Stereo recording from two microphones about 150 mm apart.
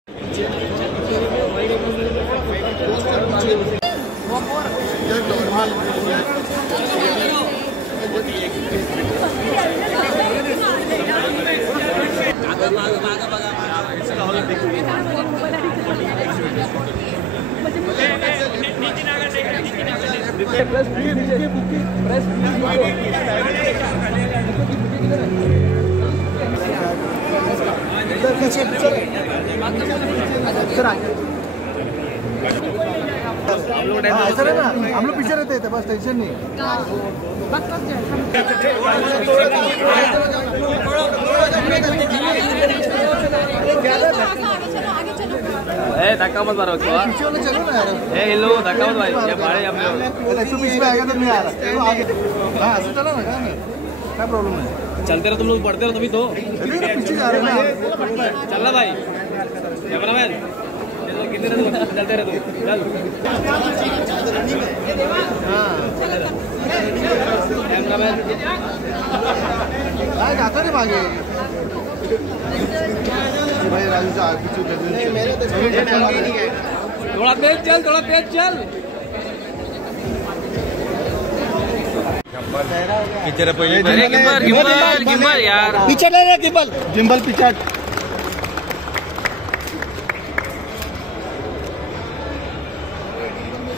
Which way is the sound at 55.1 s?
55° left (ahead or behind).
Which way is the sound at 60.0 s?
50° left (ahead or behind).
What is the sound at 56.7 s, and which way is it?
Speech, 20° right (ahead or behind).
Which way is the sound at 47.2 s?
35° right (ahead or behind).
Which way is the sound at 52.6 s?
30° right (ahead or behind).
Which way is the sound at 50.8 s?
20° right (ahead or behind).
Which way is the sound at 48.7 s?
5° left (ahead or behind).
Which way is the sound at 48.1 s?
5° right (ahead or behind).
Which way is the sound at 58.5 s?
50° left (ahead or behind).